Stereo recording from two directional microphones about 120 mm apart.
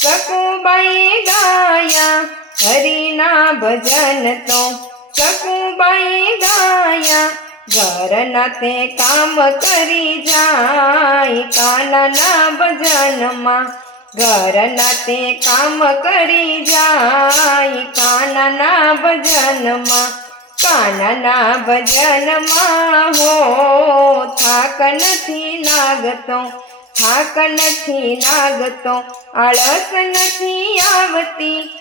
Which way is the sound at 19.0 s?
45° left (ahead or behind).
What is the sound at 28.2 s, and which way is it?
Music, 45° left (ahead or behind).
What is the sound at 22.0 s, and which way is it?
Music, 40° left (ahead or behind).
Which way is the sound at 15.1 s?
60° left (ahead or behind).